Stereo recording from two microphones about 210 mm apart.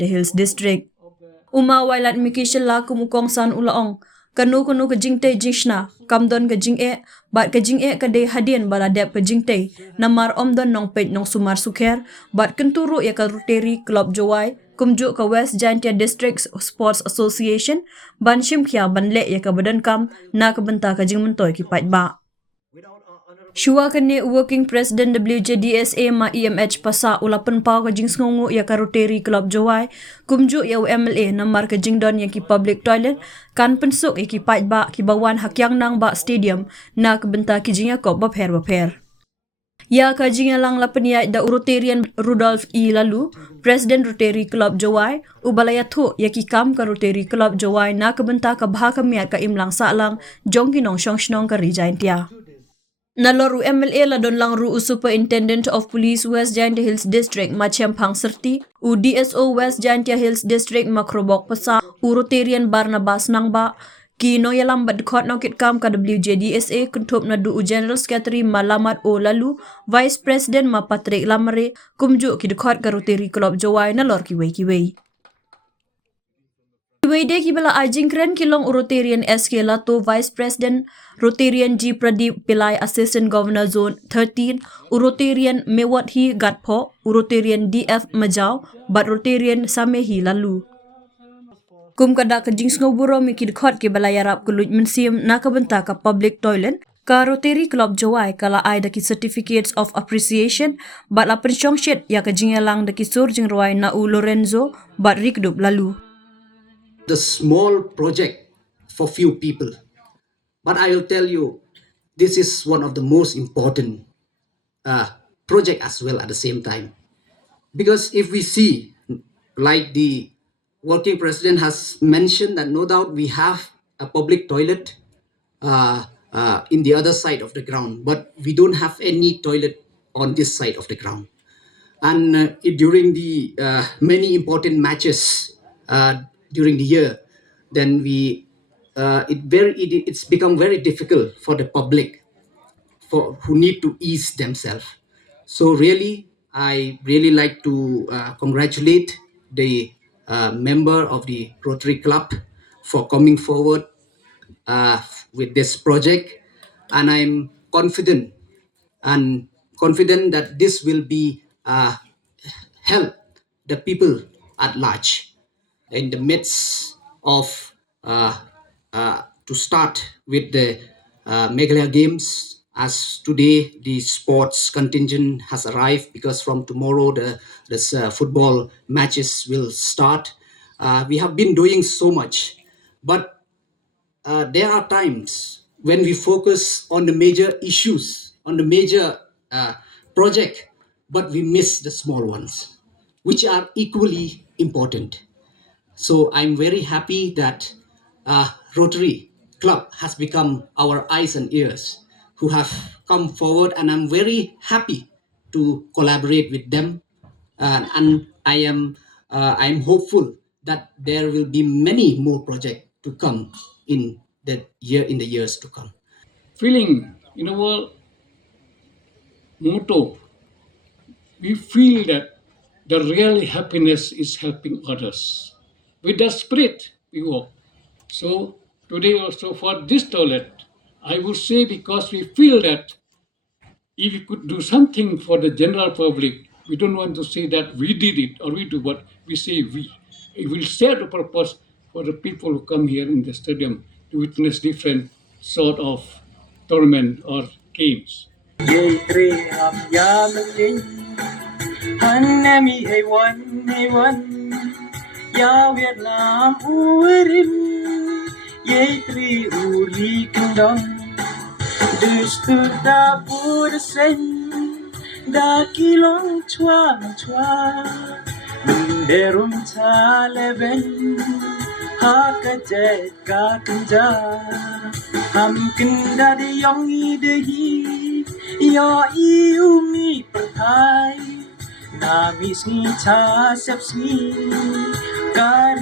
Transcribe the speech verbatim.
the Hills District. Umawai lat mikisha lakum ukong san ulaong, kanu kanu ke jingte jingshna, kamdon ke jing e, bat ke jing e ke de hadian baladep ke jingte, namar omdon nong pej nong sumar sukher, bat kenturu ya ke ruteri klub jowai, kumjuk ke West Jaintia District Sports Association, ban shimkhia ban le ya ke badan kam, na ke benta ke jing mentoy ki paj ba. Shua kene working president W J D S A ma E M H pasa ulapan pau ke jing sngongu ya ke rotary club jowai kumju ya U M L A namar ke jing don ya ki public toilet kan pensuk ya ki paj ba ki bawan hakyang nang ba stadium na ke benta ki jing ya kop bapher bapher. Ya ka jing lang lapan ya da Rotarian Rudolph E Lalu President Rotary Club Jowai ubalaya thu ya ki kam ka Rotary Club Jowai na ke benta ka bha ka miat ka imlang sa lang jong kinong shong shnong ka Jaintia. Nalor U M L A la don lang ru Superintendent of Police West Jaintia Hills District Machem Phang Serti, U D S O West Jaintia Hills District Makrobok Pasa, U Rotarian Barnabas Nangba, ki no yalam bad khot no kit kam ka W J D S A kuntup na du General Secretary Malamat O Lalu, Vice President Ma Patrick Lamare, kumju ki khot ka Rotary Club Jowai nalor ki wei ki wei. Wede ki bala ajing kren kilong Rotarian S K Lato Vice President Rotarian G Pradeep Pillai Assistant Governor Zone thirteen Rotarian Mewat Hi Gatpho Rotarian D F Majau but Rotarian Samehi Lalu kum kada ka jing snoburo mi kid khot ki bala yarap kuluj mensiam na ka benta ka public toilet ka Rotary Club Jowai kala ai da ki certificates of appreciation but la pensyong shet ya ka jingelang da ki sur jing ruai na u Lorenzo but Rikdup Lalu. The small project for few people, but I will tell you, this is one of the most important uh, project as well at the same time. Because if we see, like the working president has mentioned, that no doubt we have a public toilet uh, uh, in the other side of the ground, but we don't have any toilet on this side of the ground. And uh, it, during the uh, many important matches, uh, during the year, then we uh, it very it, it's become very difficult for the public for who need to ease themselves. So really, I really like to uh, congratulate the uh, member of the Rotary Club for coming forward uh, with this project, and I'm confident and confident that this will be uh, help the people at large. In the midst of uh, uh, to start with the uh, Meghalaya Games, as today the sports contingent has arrived because from tomorrow the this, uh, football matches will start. Uh, we have been doing so much, but uh, there are times when we focus on the major issues, on the major uh, project, but we miss the small ones, which are equally important. So I'm very happy that uh, Rotary Club has become our eyes and ears who have come forward, and I'm very happy to collaborate with them. Uh, and I am uh, I'm hopeful that there will be many more projects to come in the year in the years to come. Feeling in a world motto, we feel that the real happiness is helping others. With that spirit, we work. So today also for this toilet, I would say because we feel that if we could do something for the general public, we don't want to say that we did it or we do, but we say we. It will serve the purpose for the people who come here in the stadium to witness different sort of tournament or games. Ya Vietnam urin Yetri uri kendang Dustur dapur sen Da kilong chua chua Menderum taleben Hakajet kakanja Ham kenda de yong idehi Ya iumi pertai Namis ni cha sepsi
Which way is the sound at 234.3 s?
40° left (ahead or behind).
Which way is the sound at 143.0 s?
65° left (ahead or behind).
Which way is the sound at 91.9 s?
Centre (ahead or behind).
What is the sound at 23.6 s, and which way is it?
Speech, centre (ahead or behind).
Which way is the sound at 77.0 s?
Centre (ahead or behind).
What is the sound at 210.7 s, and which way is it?
Speech, 70° right (ahead or behind).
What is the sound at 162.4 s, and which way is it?
Throat clearing, 70° left (ahead or behind).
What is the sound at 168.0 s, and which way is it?
Speech, 65° left (ahead or behind).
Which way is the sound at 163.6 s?
65° left (ahead or behind).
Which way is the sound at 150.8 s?
70° left (ahead or behind).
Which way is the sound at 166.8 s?
65° left (ahead or behind).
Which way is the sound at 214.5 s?
45° left (ahead or behind).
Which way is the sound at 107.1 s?
70° left (ahead or behind).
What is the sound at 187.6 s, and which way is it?
Speech, 45° left (ahead or behind).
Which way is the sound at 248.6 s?
60° left (ahead or behind).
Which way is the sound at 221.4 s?
40° left (ahead or behind).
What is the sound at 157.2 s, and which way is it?
Speech, 70° left (ahead or behind).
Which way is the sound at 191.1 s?
45° left (ahead or behind).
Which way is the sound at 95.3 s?
Centre (ahead or behind).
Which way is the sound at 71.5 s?
Centre (ahead or behind).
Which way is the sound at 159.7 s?
65° left (ahead or behind).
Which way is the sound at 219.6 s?
40° left (ahead or behind).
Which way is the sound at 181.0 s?
65° left (ahead or behind).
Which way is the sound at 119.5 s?
65° left (ahead or behind).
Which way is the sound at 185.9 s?
70° left (ahead or behind).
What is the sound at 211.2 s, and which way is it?
Speech, 45° left (ahead or behind).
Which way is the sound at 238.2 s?
40° left (ahead or behind).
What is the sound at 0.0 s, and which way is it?
Speech, centre (ahead or behind).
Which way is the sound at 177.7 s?
65° left (ahead or behind).